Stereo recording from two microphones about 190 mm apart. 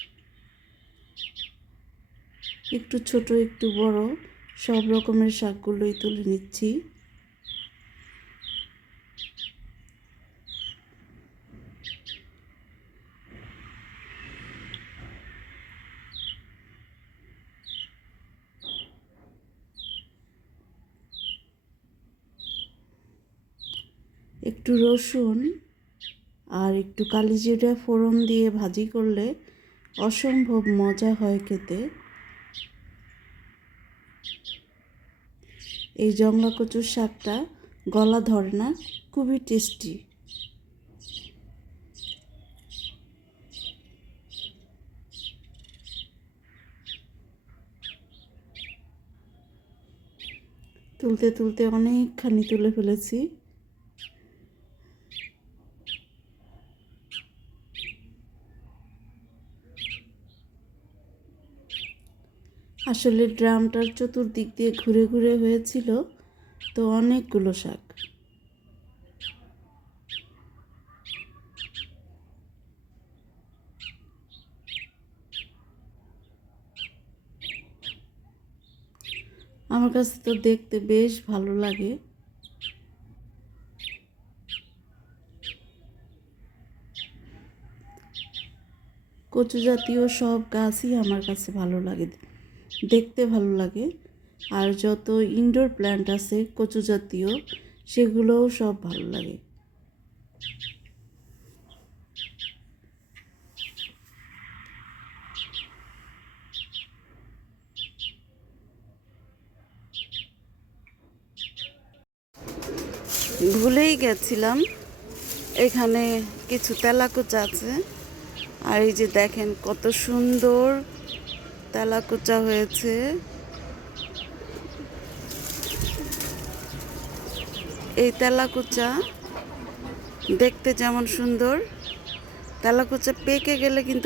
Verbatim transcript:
একটু ছোট একটু বড় সব রকমের শাকগুলোই তুলে নিচ্ছি। একটু রসুন আর একটু কালিজিরা ফোড়ন দিয়ে ভাজি করলে অসম্ভব মজা হয় খেতে। এই জংলা কচুর শাকটা গলা ধরে না, খুবই টেস্টি। তুলতে তুলতে অনেকখানি তুলে ফেলেছি। আসলে ড্রামটার চতুর্দিক দিয়ে ঘুরে ঘুরে হয়েছিল তো অনেকগুলো শাক। আমার কাছে তো দেখতে বেশ ভালো লাগে। কচু জাতীয় সব গাছই আমার কাছে ভালো লাগে, দেখতে ভালো লাগে। আর যত ইনডোর প্ল্যান্ট আছে কচু জাতীয় সেগুলোও সব ভালো লাগে। ভুলেই গেছিলাম এখানে কিছু তেলাকুচা আছে। আর এই যে দেখেন কত সুন্দর তেলাকুচা হয়েছে। এই তেলাকুচা দেখতে যেমন সুন্দর, তেলাকুচা পেকে গেলে কিন্তু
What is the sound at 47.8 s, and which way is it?
Bird, 45° right (ahead or behind).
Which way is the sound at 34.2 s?
45° right (ahead or behind).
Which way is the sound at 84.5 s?
45° right (ahead or behind).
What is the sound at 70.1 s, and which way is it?
Bird, 45° right (ahead or behind).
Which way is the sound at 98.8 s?
45° right (ahead or behind).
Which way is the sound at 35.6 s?
45° right (ahead or behind).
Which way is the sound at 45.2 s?
45° right (ahead or behind).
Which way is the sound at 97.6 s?
20° right (ahead or behind).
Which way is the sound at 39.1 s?
25° right (ahead or behind).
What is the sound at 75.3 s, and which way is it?
Bird, 45° right (ahead or behind).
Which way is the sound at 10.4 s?
45° right (ahead or behind).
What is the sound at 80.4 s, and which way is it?
Speech, 20° right (ahead or behind).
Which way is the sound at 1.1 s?
45° right (ahead or behind).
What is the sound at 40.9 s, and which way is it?
Bird, 45° right (ahead or behind).